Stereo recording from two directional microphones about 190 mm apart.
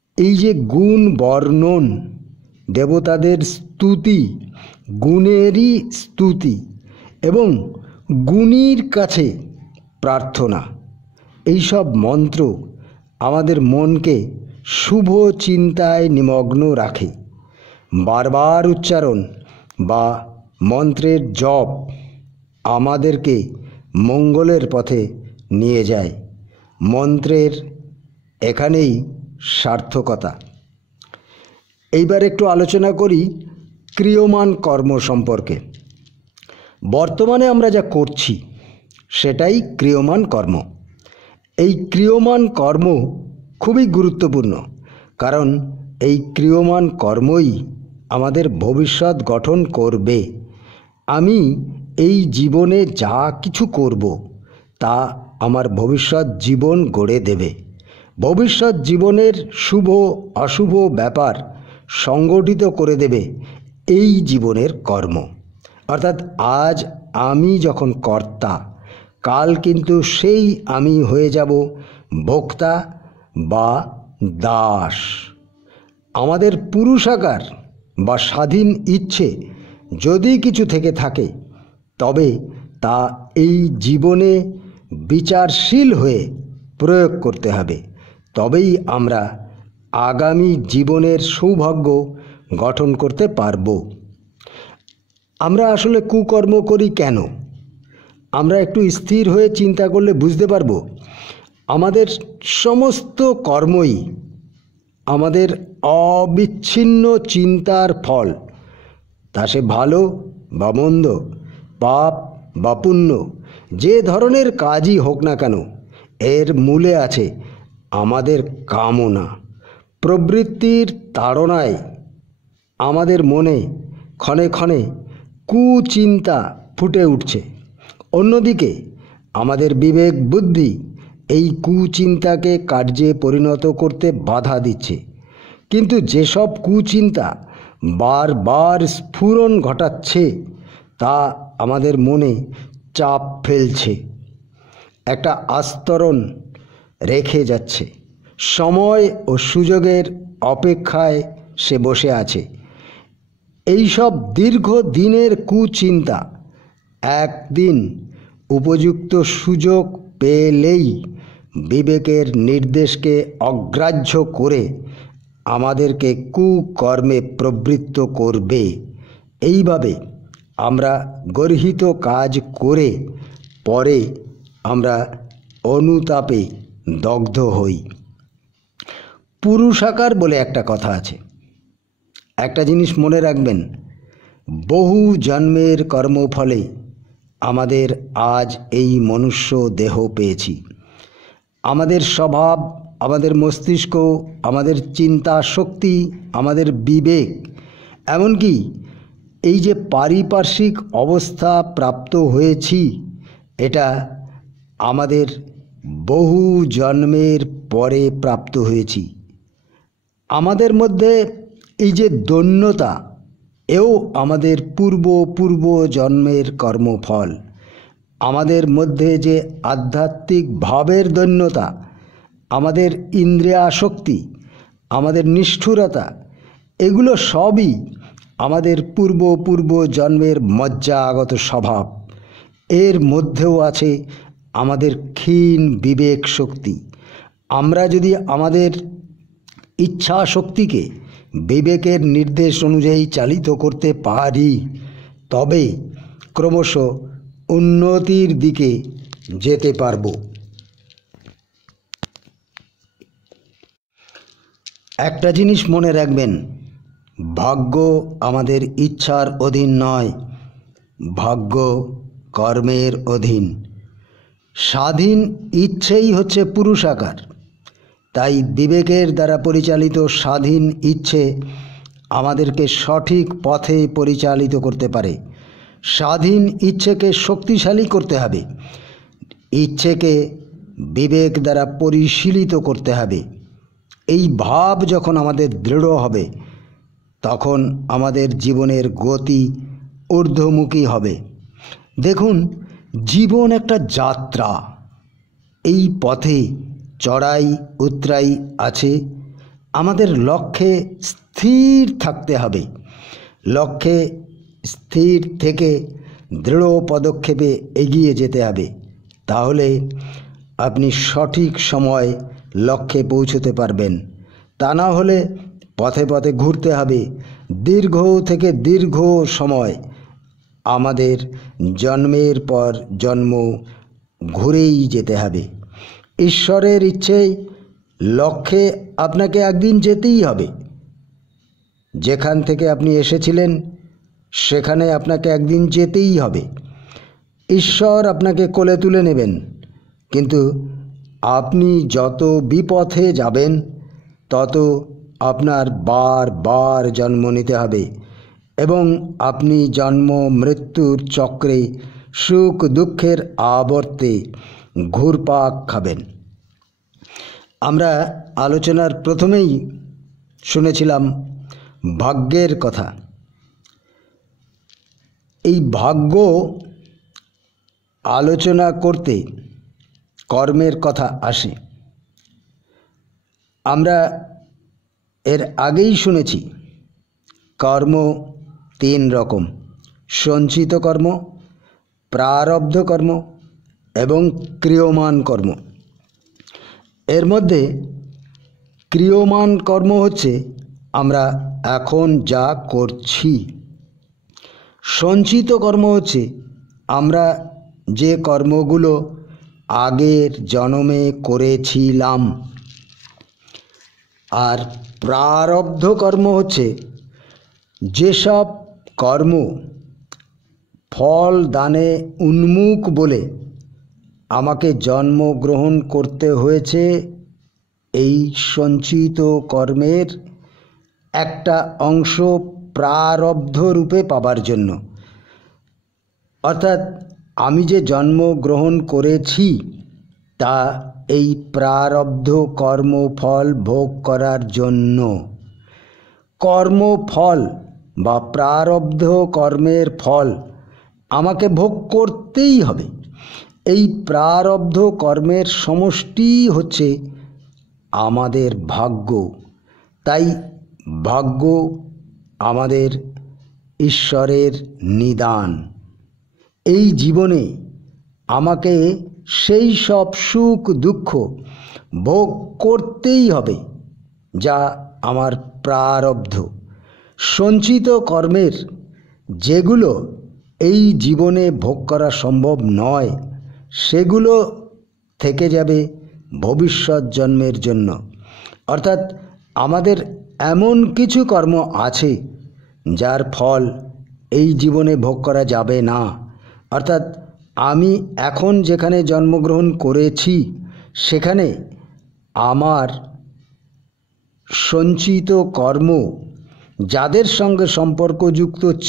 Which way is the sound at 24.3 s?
35° right (ahead or behind).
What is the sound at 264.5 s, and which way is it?
A man's voice, 30° right (ahead or behind).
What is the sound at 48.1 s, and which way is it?
A man's voice, 30° right (ahead or behind).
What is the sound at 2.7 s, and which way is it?
A man's voice, 30° right (ahead or behind).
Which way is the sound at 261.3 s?
35° right (ahead or behind).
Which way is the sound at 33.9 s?
40° right (ahead or behind).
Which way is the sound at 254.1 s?
10° right (ahead or behind).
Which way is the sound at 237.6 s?
35° right (ahead or behind).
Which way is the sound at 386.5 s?
30° right (ahead or behind).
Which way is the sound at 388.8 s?
30° right (ahead or behind).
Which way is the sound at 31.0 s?
35° right (ahead or behind).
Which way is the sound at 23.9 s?
45° right (ahead or behind).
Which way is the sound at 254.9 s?
40° right (ahead or behind).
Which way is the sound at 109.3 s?
35° right (ahead or behind).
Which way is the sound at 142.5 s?
30° right (ahead or behind).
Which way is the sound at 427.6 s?
25° right (ahead or behind).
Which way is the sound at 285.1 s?
35° right (ahead or behind).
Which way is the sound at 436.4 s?
25° right (ahead or behind).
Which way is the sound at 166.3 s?
35° right (ahead or behind).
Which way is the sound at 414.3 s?
25° right (ahead or behind).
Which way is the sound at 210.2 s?
30° right (ahead or behind).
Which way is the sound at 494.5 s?
25° right (ahead or behind).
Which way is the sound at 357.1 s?
35° right (ahead or behind).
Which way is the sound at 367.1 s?
30° right (ahead or behind).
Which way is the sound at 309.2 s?
35° right (ahead or behind).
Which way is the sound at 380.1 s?
30° right (ahead or behind).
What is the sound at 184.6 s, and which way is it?
A man's voice, 35° right (ahead or behind).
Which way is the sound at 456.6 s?
25° right (ahead or behind).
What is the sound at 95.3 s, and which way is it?
A man's voice, 35° right (ahead or behind).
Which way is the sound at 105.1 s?
35° right (ahead or behind).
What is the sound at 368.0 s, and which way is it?
A man's voice, 30° right (ahead or behind).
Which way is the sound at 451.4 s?
30° right (ahead or behind).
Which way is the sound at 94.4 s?
35° right (ahead or behind).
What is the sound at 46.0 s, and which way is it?
Speech, 30° right (ahead or behind).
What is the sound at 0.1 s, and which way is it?
A man's voice, 35° right (ahead or behind).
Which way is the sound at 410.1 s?
30° right (ahead or behind).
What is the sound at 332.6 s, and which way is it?
Mantra, 30° right (ahead or behind).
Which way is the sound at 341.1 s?
25° right (ahead or behind).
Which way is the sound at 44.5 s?
30° right (ahead or behind).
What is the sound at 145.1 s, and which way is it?
A man's voice, 30° right (ahead or behind).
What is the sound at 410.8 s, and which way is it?
Mantra, 25° right (ahead or behind).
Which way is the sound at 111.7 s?
30° right (ahead or behind).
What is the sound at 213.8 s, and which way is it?
A man's voice, 35° right (ahead or behind).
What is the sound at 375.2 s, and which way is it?
A man's voice, 25° right (ahead or behind).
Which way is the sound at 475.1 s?
30° right (ahead or behind).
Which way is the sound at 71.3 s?
30° right (ahead or behind).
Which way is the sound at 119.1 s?
30° right (ahead or behind).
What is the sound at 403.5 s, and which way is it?
Dog, 35° right (ahead or behind).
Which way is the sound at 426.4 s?
30° right (ahead or behind).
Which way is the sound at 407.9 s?
30° right (ahead or behind).